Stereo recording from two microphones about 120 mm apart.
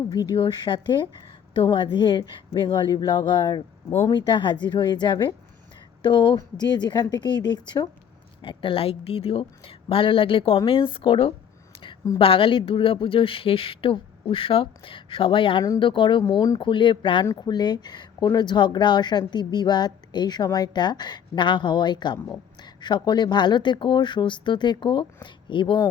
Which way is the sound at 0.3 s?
40° left (ahead or behind).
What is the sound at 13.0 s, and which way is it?
A woman's voice, 50° left (ahead or behind).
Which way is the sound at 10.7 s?
45° left (ahead or behind).